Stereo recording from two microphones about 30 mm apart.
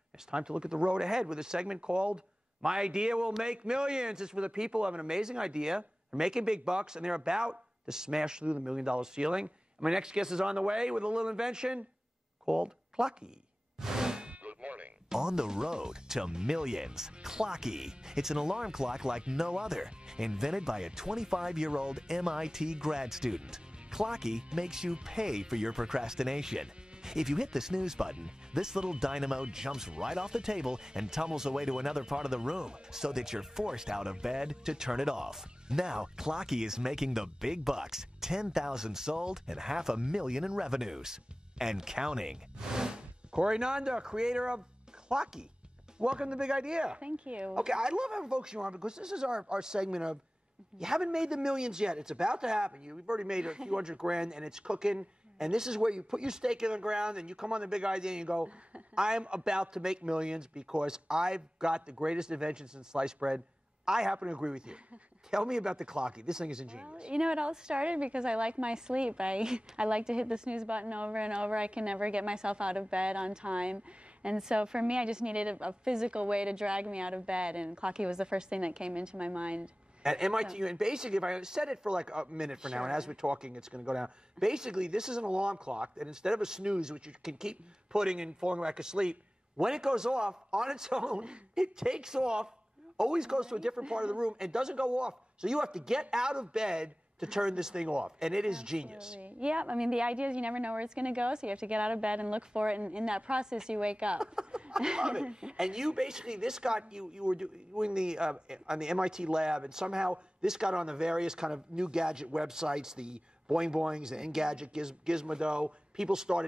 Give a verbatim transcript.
It's time to look at the road ahead with a segment called My Idea Will Make Millions. It's where the people have an amazing idea, they're making big bucks, and they're about to smash through the million dollar ceiling. And my next guest is on the way with a little invention called Clocky. Good morning. On the road to millions, Clocky. It's an alarm clock like no other, invented by a twenty-five-year-old M I T grad student. Clocky makes you pay for your procrastination. If you hit the snooze button, this little dynamo jumps right off the table and tumbles away to another part of the room so that you're forced out of bed to turn it off. Now, Clocky is making the big bucks, ten thousand sold and half a million in revenues. And counting. Corey Nanda, creator of Clocky. Welcome to Big Idea. Thank you. Okay, I love having folks you on because this is our, our segment of, you haven't made the millions yet. It's about to happen. You've already made a few hundred grand and it's cooking. And this is where you put your stake in the ground and you come on the Big Idea and you go, I'm about to make millions because I've got the greatest invention since sliced bread. I happen to agree with you. Tell me about the Clocky. This thing is ingenious. Well, you know, it all started because I like my sleep. I, I like to hit the snooze button over and over. I can never get myself out of bed on time. And so for me, I just needed a, a physical way to drag me out of bed. And Clocky was the first thing that came into my mind. At M I T, so. And basically, if I said it for like a minute for sure. now, and as we're talking, it's going to go down. Basically, this is an alarm clock that instead of a snooze, which you can keep putting and falling back asleep, when it goes off on its own, it takes off, always goes to a different part of the room, and doesn't go off. So you have to get out of bed to turn this thing off, and it is Absolutely. genius. Yeah, I mean, the idea is you never know where it's going to go, so you have to get out of bed and look for it, and in that process, you wake up. I love it. And you basically, this got, you you were doing the, uh, on the M I T lab, and somehow this got on the various kind of new gadget websites, the Boing Boings, the Engadget, Giz, Gizmodo. People started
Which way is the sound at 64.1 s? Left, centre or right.
Right.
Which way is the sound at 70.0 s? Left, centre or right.
Right.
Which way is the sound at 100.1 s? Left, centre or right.
Right.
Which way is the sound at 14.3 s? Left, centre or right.
Right.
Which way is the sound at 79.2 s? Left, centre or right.
Right.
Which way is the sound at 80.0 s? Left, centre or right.
Right.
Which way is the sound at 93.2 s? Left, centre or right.
Right.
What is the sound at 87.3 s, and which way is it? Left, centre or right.
Speech, right.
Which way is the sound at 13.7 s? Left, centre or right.
Centre.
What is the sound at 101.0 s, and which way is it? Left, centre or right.
A woman's voice, right.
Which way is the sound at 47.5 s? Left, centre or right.
Right.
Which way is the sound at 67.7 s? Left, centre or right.
Right.